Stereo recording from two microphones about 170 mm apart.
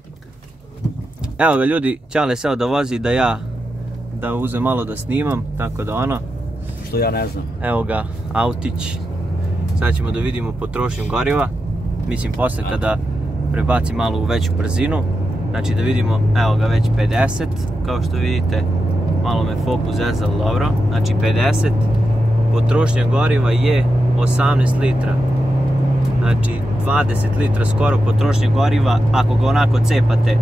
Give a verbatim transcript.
Evo ga ljudi, Ćale se dovozi da ja da uzem malo da snimam, tako da ono što ja ne znam. Evo ga, autić. Sad ćemo da vidimo potrošnju goriva. Mislim posle kada prebaci malo u veću brzinu. Znači da vidimo, evo ga već pedeset. Kao što vidite, malo me fokus zezal dobro. Znači pedeset. Potrošnja goriva je osamnaest litra. Znači dvadeset litra skoro potrošnje goriva ako ga onako cepate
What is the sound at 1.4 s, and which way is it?
Speech, 5° right (ahead or behind).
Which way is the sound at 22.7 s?
5° right (ahead or behind).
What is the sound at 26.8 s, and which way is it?
Speech, 5° right (ahead or behind).